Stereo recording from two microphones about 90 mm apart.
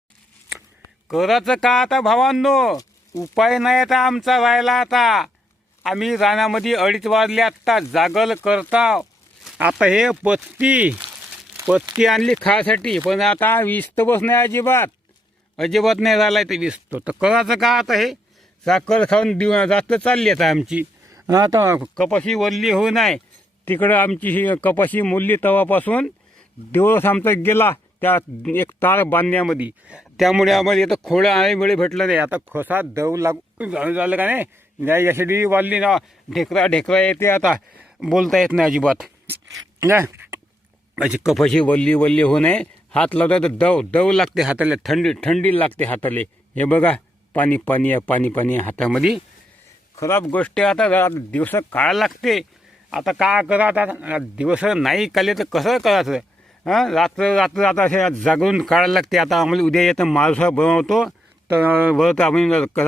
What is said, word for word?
करायचं का आता भावांनो? उपाय नाही आता आमचा राहिला. आता आम्ही रानामध्ये अडीच वाजले आत्ता जागल करताव. आता हे पत्ती पत्ती आणली खासाठी, पण आता विस्त बस नाही अजिबात अजिबात नाही झाला ते विसतो. तर करायचं का आता? हे साखर खाऊन दिव जास्त चालली आता आमची. आता कपाशी वल्ली होऊ नये तिकडं आमची ही कपाशी मुल्ली तवापासून दिवस आमचा गेला त्या एक तार बांधण्यामध्ये. त्यामुळे आम्हाला इथं खोळ्या आणि वेळ भेटलं नाही. आता खसा दव लागू झालं का नाही, नाही यासाठी वाढली ना ढेकरा ढेकरा येते. आता बोलता येत नाही अजिबात. नाही अशी कपाशी वल्ली वल्ली होऊ नये. हात लावता तर दव दव लागते हाताला, थंडी थंडी लागते हाताले. हे बघा पाणी पाणी आहे पाणी पाणी आहे हातामध्ये. खराब गोष्ट आहे. आता दिवस काळ लागते. आता का करा? आता दिवस नाही काढले तर कसं करायचं? हां रात्र रात्र आता असे जागून काढायला लागते. आता आम्हाला उद्या येतं माळसा बनवतो तर वरत आम्ही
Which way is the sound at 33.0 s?
35° right (ahead or behind).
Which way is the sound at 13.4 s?
25° left (ahead or behind).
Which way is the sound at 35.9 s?
Centre (ahead or behind).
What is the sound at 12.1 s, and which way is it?
A man's voice, 5° left (ahead or behind).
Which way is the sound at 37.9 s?
5° right (ahead or behind).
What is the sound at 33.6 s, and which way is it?
A man's voice, 15° right (ahead or behind).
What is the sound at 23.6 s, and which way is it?
Speech, 20° left (ahead or behind).